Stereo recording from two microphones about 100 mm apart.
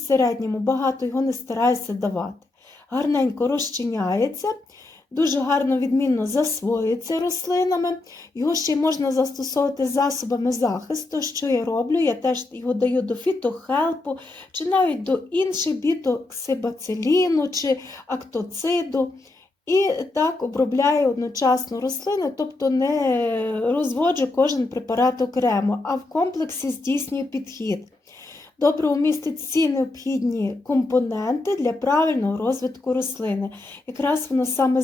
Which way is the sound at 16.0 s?
30° left (ahead or behind).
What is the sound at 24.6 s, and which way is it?
Speech, 30° left (ahead or behind).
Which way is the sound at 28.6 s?
30° left (ahead or behind).